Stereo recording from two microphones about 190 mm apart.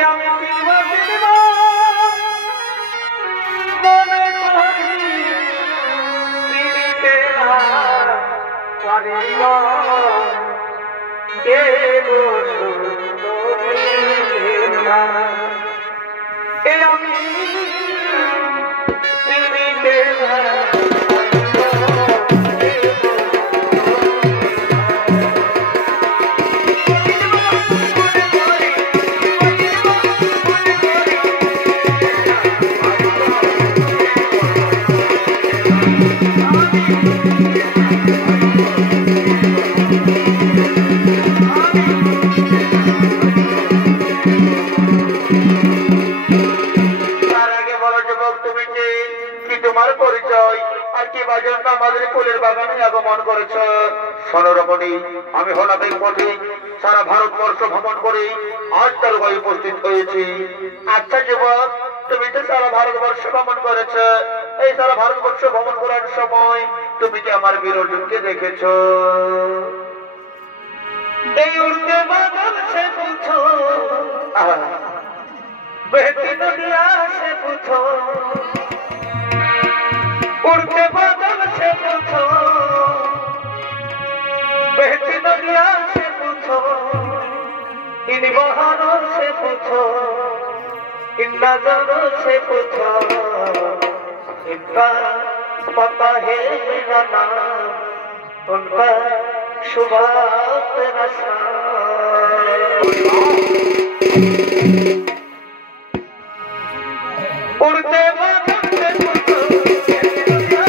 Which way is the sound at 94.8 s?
65° right (ahead or behind).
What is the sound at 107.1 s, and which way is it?
Music, 50° right (ahead or behind).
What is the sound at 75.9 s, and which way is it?
Music, 65° right (ahead or behind).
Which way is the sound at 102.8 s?
55° right (ahead or behind).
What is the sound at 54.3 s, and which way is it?
Speech, 65° right (ahead or behind).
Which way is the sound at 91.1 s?
60° right (ahead or behind).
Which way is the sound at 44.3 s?
55° right (ahead or behind).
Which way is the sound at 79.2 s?
50° right (ahead or behind).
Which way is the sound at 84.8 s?
65° right (ahead or behind).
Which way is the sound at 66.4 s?
65° right (ahead or behind).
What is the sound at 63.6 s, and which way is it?
Speech, 65° right (ahead or behind).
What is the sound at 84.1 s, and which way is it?
Music, 45° right (ahead or behind).